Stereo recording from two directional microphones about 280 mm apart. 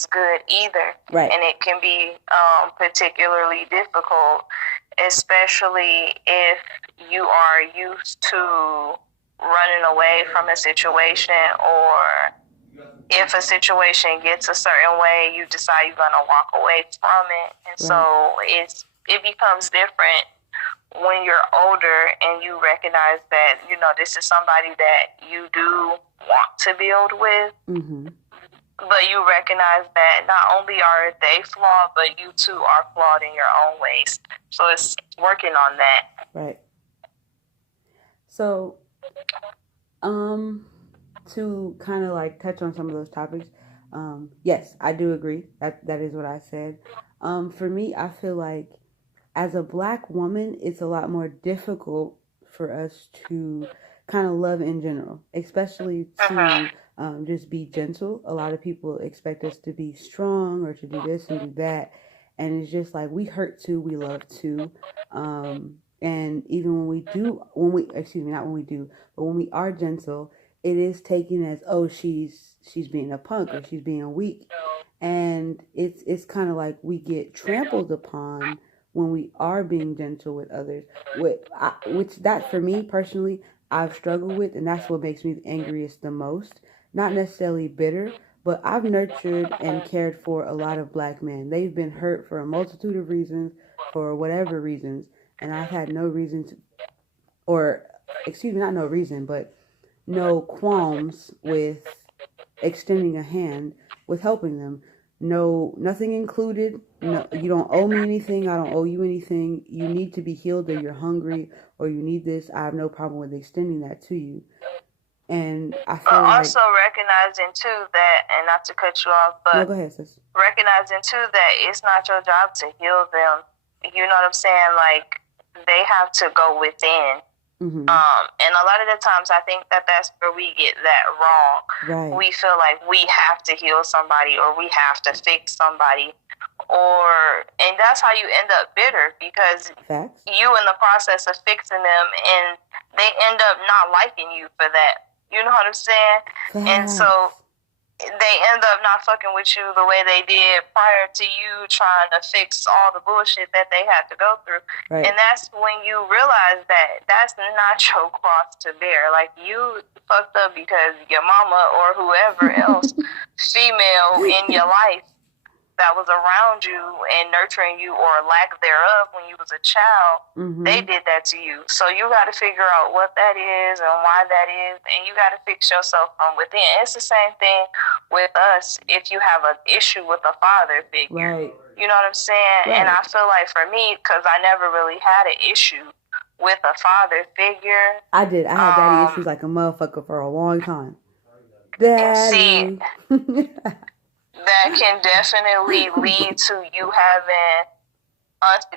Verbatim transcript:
good either. Right. And it can be um, particularly difficult, especially if you are used to running away from a situation, or if a situation gets a certain way, you decide you're going to walk away from it. And right. so it's it becomes different when you're older and you recognize that, you know, this is somebody that you do want to build with. Mm-hmm. But you recognize that not only are they flawed, but you too are flawed in your own ways. So it's working on that. Right. So, um, to kind of like touch on some of those topics, um, yes, I do agree. That that is what I said. Um, for me, I feel like as a Black woman, it's a lot more difficult for us to kind of love in general, especially to uh-huh. um, just be gentle. A lot of people expect us to be strong or to do this and do that. And it's just like, we hurt too, we love too. Um, and even when we do, when we, excuse me, not when we do, but when we are gentle, it is taken as, oh, she's, she's being a punk or she's being weak. And it's, it's kind of like we get trampled upon when we are being gentle with others, which, I, which that for me personally, I've struggled with, and that's what makes me the angriest the most. Not necessarily bitter, but I've nurtured and cared for a lot of Black men. They've been hurt for a multitude of reasons, for whatever reasons, and I've had no reason to, or, excuse me, not no reason, but no qualms with extending a hand, with helping them. No, nothing included. No, you don't owe me anything. I don't owe you anything. You need to be healed, or you're hungry, or you need this. I have no problem with extending that to you. And I feel well, like also recognizing too that, and not to cut you off, but no, go ahead, sis. Recognizing too that it's not your job to heal them. You know what I'm saying? Like, they have to go within. Mm-hmm. Um, and a lot of the times I think that that's where we get that wrong. Right. We feel like we have to heal somebody, or we have to fix somebody, or, and that's how you end up bitter, because Facts. you in the process of fixing them, and they end up not liking you for that. You know what I'm saying? Facts. And so they end up not fucking with you the way they did prior to you trying to fix all the bullshit that they had to go through. Right. And that's when you realize that that's not your cross to bear. Like, you fucked up because your mama or whoever else female in your life that was around you and nurturing you, or lack thereof, when you was a child, mm-hmm. they did that to you. So you got to figure out what that is and why that is, and you got to fix yourself from within. It's the same thing with us if you have an issue with a father figure. Right. You know what I'm saying? Right. And I feel like for me, because I never really had an issue with a father figure. I did. I had daddy um, issues like a motherfucker for a long time. Daddy. See, that can definitely lead to you having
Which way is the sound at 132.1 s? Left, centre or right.
Right.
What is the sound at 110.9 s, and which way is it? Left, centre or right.
Speech, centre.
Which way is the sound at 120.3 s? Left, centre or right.
Right.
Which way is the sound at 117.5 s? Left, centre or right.
Right.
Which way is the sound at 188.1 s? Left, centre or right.
Centre.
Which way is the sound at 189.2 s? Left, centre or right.
Centre.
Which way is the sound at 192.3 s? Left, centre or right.
Right.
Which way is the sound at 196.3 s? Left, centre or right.
Right.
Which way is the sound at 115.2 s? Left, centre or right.
Centre.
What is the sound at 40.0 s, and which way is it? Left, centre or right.
Speech, centre.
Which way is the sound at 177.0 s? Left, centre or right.
Right.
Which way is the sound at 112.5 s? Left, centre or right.
Centre.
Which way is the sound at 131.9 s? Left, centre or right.
Right.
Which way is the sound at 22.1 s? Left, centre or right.
Right.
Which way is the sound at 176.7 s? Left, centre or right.
Right.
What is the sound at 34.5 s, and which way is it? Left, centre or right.
Speech, right.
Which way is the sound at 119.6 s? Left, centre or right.
Right.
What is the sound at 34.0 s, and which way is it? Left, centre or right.
Speech, right.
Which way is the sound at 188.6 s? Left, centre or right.
Right.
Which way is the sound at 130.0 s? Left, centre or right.
Right.